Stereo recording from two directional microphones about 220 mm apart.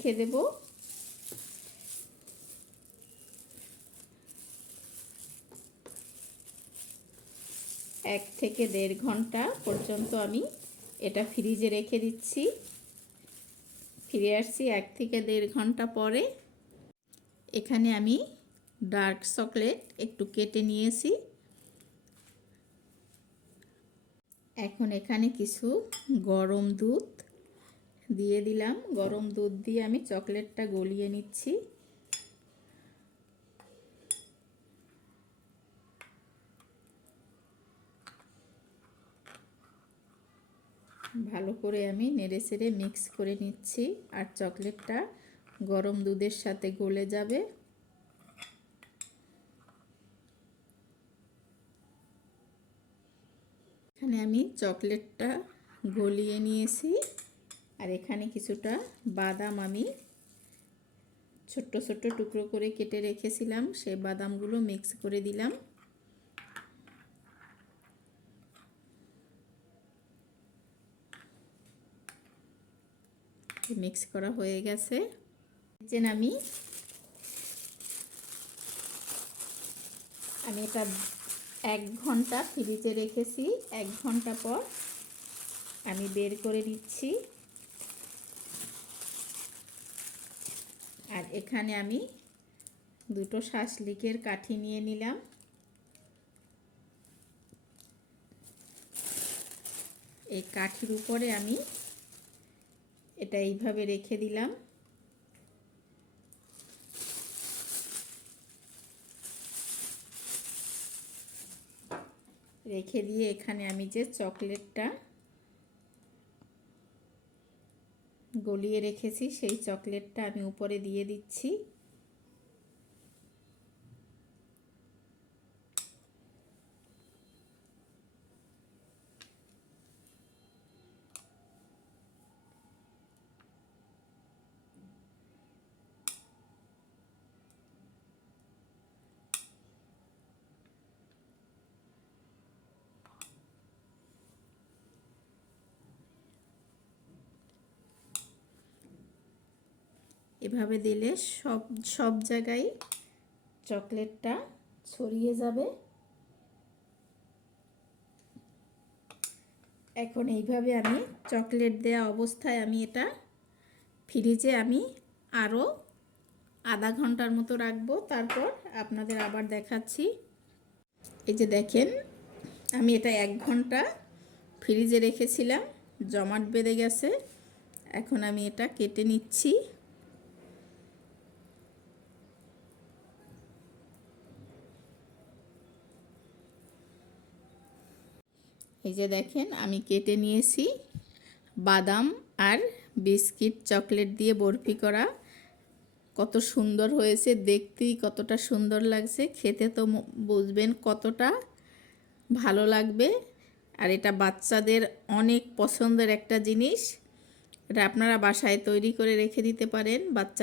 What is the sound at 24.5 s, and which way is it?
A woman's voice, 40° left (ahead or behind).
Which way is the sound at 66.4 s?
Centre (ahead or behind).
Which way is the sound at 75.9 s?
35° left (ahead or behind).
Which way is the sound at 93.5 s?
40° left (ahead or behind).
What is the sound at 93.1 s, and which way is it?
Speech, 35° left (ahead or behind).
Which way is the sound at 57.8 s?
35° left (ahead or behind).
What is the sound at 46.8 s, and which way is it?
Speech, 45° left (ahead or behind).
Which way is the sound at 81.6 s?
25° left (ahead or behind).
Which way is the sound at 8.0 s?
30° left (ahead or behind).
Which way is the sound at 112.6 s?
35° left (ahead or behind).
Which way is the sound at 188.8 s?
25° left (ahead or behind).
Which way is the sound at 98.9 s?
5° left (ahead or behind).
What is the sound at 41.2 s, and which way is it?
Speech, 35° left (ahead or behind).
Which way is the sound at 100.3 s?
45° left (ahead or behind).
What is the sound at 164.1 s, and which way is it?
Speech, 50° left (ahead or behind).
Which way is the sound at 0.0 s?
30° left (ahead or behind).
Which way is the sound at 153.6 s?
30° left (ahead or behind).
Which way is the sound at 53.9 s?
50° left (ahead or behind).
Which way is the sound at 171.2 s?
50° left (ahead or behind).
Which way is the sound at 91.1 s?
40° left (ahead or behind).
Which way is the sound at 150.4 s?
55° left (ahead or behind).